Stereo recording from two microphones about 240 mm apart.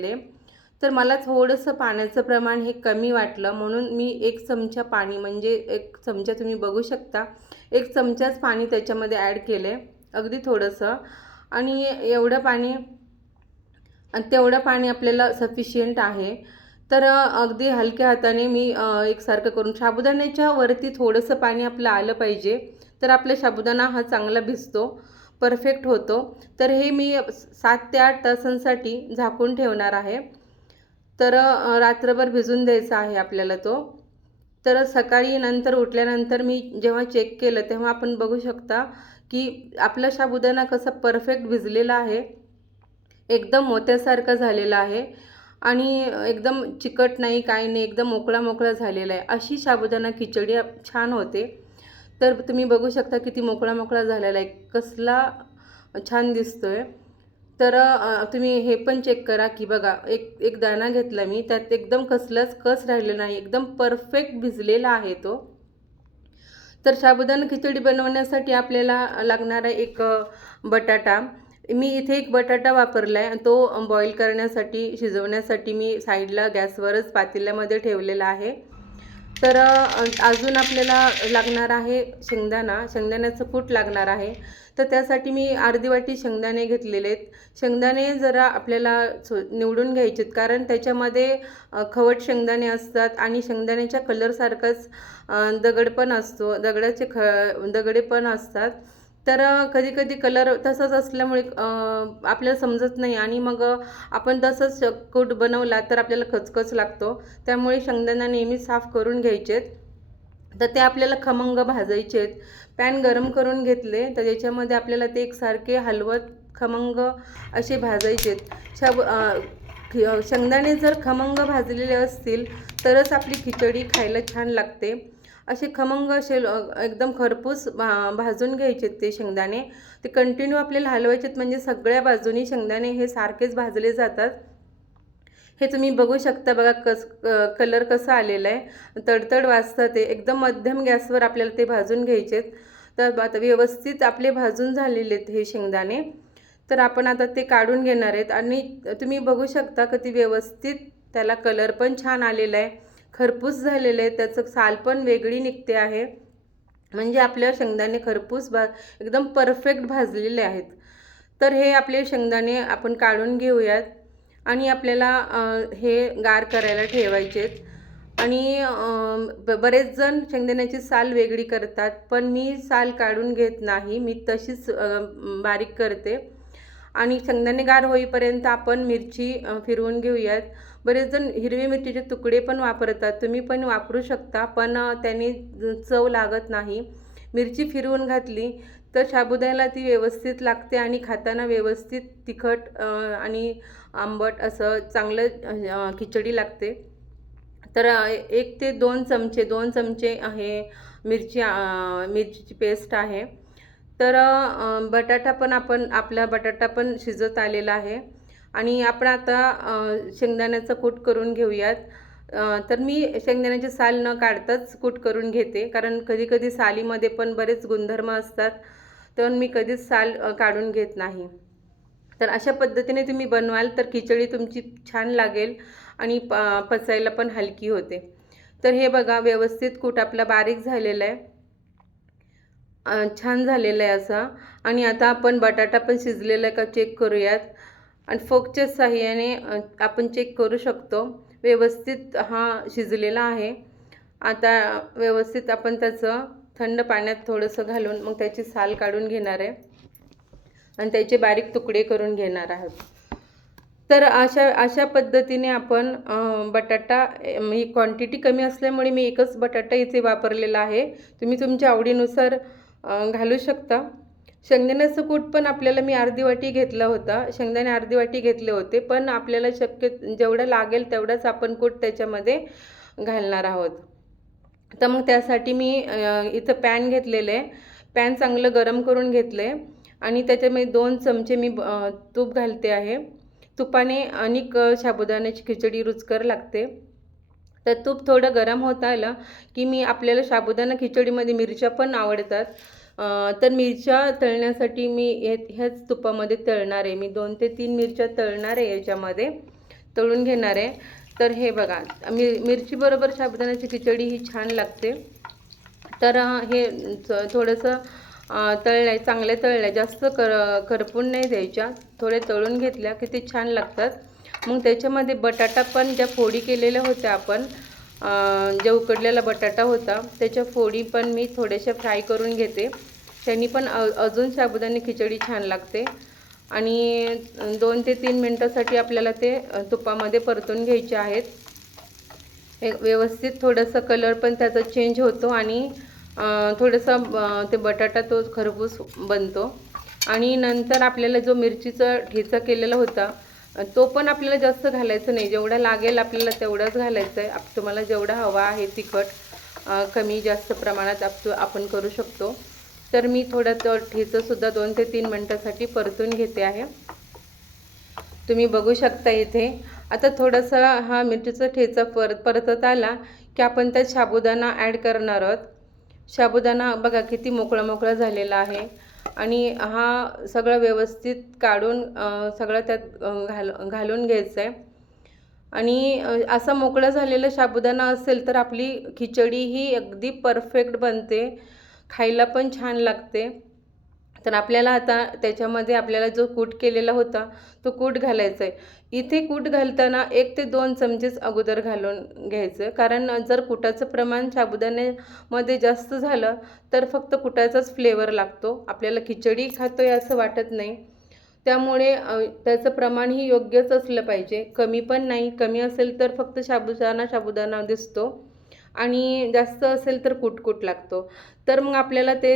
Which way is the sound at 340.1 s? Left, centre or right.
Centre.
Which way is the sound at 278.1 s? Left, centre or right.
Centre.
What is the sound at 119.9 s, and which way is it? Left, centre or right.
A woman's voice, centre.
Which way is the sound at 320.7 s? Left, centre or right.
Centre.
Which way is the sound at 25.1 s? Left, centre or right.
Centre.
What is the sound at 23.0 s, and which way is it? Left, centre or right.
A woman's voice, centre.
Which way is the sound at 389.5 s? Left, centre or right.
Centre.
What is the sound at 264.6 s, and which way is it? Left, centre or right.
A woman's voice, centre.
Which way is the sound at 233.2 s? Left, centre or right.
Centre.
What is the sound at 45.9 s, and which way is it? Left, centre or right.
A woman's voice, centre.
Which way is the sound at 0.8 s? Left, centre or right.
Centre.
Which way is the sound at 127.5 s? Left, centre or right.
Centre.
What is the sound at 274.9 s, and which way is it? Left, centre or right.
A woman's voice, centre.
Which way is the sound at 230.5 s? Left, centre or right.
Centre.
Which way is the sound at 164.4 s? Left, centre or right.
Centre.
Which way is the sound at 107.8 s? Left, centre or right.
Centre.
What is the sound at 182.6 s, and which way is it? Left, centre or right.
A woman's voice, centre.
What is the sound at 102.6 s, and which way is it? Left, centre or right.
A woman's voice, centre.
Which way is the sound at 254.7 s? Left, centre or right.
Left.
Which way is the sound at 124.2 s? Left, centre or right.
Centre.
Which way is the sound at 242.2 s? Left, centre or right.
Centre.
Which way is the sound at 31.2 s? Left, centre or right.
Centre.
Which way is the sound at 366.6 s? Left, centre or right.
Centre.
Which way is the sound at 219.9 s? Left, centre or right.
Centre.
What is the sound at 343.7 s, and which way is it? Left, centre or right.
Speech, centre.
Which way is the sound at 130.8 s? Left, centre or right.
Centre.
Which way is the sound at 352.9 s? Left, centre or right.
Centre.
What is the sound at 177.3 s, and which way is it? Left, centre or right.
A woman's voice, centre.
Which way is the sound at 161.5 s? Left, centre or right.
Centre.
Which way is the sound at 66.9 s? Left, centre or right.
Centre.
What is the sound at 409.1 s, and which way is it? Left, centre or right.
A woman's voice, centre.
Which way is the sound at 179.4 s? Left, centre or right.
Centre.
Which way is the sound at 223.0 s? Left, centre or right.
Centre.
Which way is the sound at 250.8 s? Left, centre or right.
Centre.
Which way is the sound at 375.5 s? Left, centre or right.
Centre.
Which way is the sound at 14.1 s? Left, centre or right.
Centre.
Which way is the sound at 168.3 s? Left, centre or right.
Centre.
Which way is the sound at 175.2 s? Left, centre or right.
Centre.